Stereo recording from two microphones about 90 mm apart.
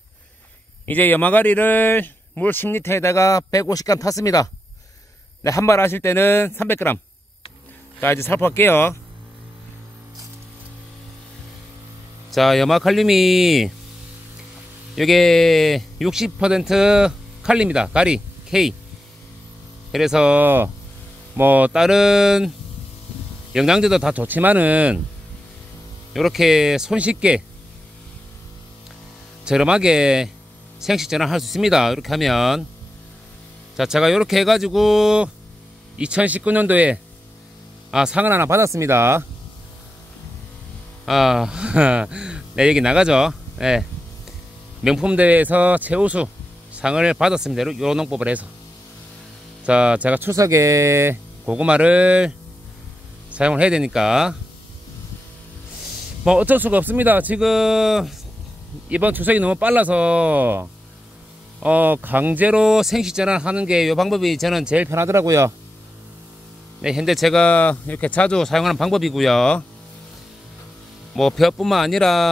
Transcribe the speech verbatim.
이제 염화가리를 물 십 리터에다가 백오십 그램 탔습니다. 네, 한 발 하실 때는 삼백 그램. 자, 이제 살포할게요. 자, 염화칼륨이 이게 육십 퍼센트 칼리입니다. 가리 K. 그래서 뭐 다른 영양제도 다 좋지만은 이렇게 손쉽게 저렴하게 생식 전환할 수 있습니다. 이렇게 하면, 자, 제가 이렇게 해가지고 이천십구 년도에 아 상을 하나 받았습니다. 아 네, 여기 나가죠. 네, 명품 대회에서 최우수 상을 받았습니다. 요런 농법을 해서. 자, 제가 추석에 고구마를 사용을 해야 되니까 뭐 어쩔 수가 없습니다. 지금 이번 추석이 너무 빨라서 어 강제로 생식 전환하는 게 이 방법이 저는 제일 편하더라고요. 네, 현재 제가 이렇게 자주 사용하는 방법이고요. 뭐 벼뿐만 아니라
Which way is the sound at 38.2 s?
25° right (ahead or behind).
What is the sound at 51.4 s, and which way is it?
Speech, 10° right (ahead or behind).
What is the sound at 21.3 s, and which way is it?
Hum, 20° right (ahead or behind).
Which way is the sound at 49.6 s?
10° right (ahead or behind).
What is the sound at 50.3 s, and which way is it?
Speech, 35° right (ahead or behind).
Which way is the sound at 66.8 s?
5° right (ahead or behind).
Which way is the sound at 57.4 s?
5° right (ahead or behind).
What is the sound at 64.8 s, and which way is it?
Speech, 30° right (ahead or behind).